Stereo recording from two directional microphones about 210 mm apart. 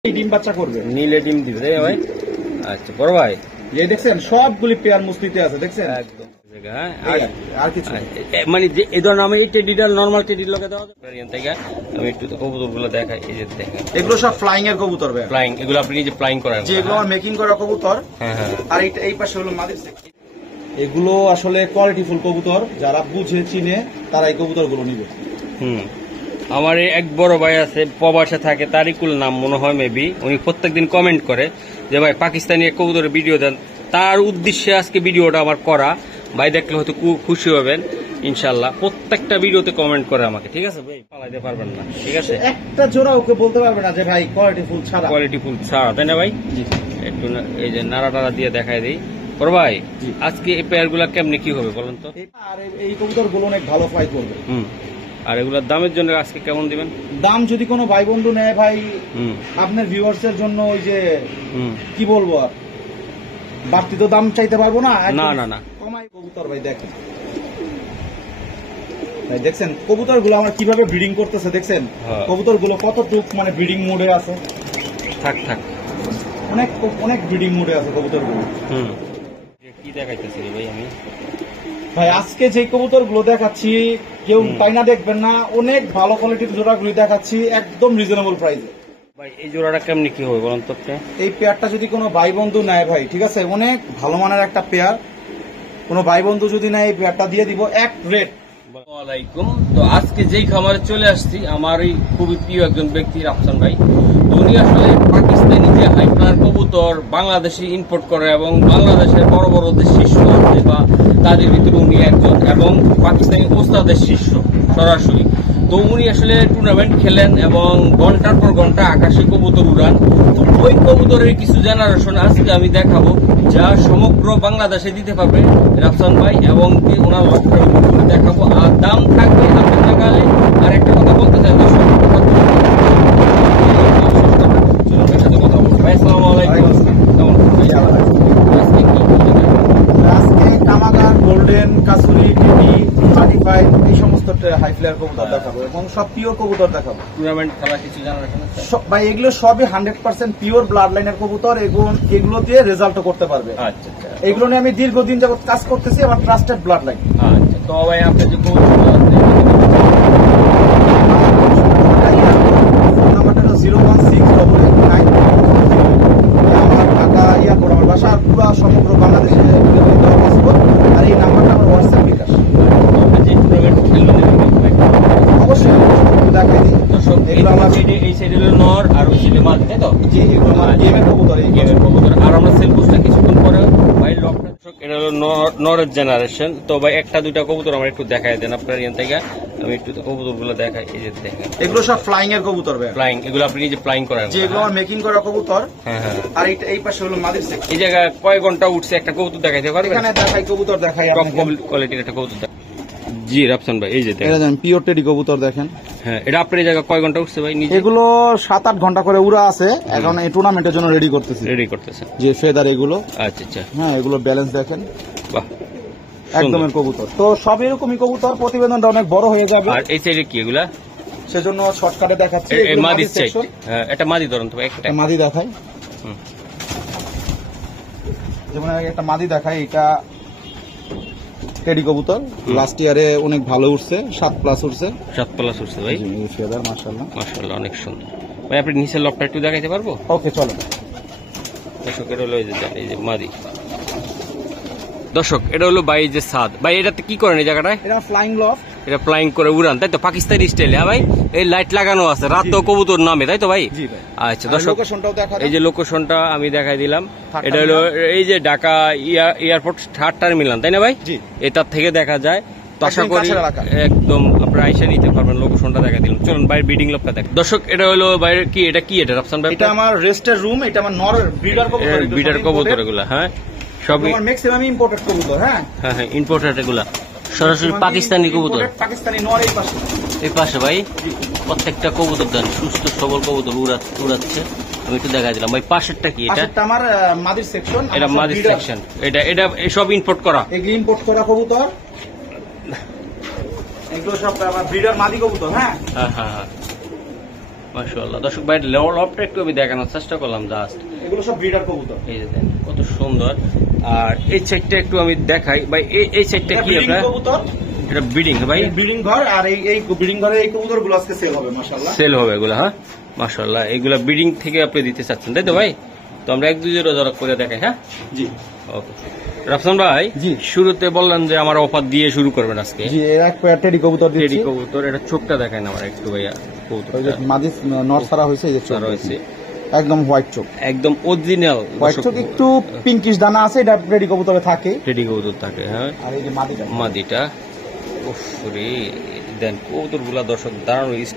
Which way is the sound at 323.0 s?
45° left (ahead or behind).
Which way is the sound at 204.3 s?
25° left (ahead or behind).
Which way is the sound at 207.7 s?
15° left (ahead or behind).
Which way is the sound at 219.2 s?
30° left (ahead or behind).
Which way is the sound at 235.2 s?
Centre (ahead or behind).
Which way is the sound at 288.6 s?
Centre (ahead or behind).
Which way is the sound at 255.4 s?
10° left (ahead or behind).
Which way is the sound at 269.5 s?
35° right (ahead or behind).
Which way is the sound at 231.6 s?
15° left (ahead or behind).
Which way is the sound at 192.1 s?
25° right (ahead or behind).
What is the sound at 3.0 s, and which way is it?
A man's voice, 10° left (ahead or behind).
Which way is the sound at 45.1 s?
10° left (ahead or behind).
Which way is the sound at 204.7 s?
20° left (ahead or behind).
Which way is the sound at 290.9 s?
45° left (ahead or behind).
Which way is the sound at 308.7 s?
25° right (ahead or behind).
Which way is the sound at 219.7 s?
5° right (ahead or behind).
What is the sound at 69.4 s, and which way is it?
Speech, 35° left (ahead or behind).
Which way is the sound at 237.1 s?
5° left (ahead or behind).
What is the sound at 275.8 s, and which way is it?
Speech, centre (ahead or behind).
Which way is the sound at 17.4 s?
15° right (ahead or behind).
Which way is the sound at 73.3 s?
35° left (ahead or behind).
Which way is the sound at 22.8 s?
35° left (ahead or behind).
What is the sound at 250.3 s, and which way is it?
Speech, 5° left (ahead or behind).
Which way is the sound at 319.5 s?
Centre (ahead or behind).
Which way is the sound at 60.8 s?
40° left (ahead or behind).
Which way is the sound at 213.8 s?
20° left (ahead or behind).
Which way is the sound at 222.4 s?
Centre (ahead or behind).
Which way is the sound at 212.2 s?
25° left (ahead or behind).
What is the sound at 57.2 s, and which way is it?
A man's voice, 35° left (ahead or behind).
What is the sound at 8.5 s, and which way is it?
A man's voice, 10° left (ahead or behind).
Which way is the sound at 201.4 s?
5° left (ahead or behind).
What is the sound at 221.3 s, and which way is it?
Speech, 20° left (ahead or behind).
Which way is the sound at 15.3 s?
Centre (ahead or behind).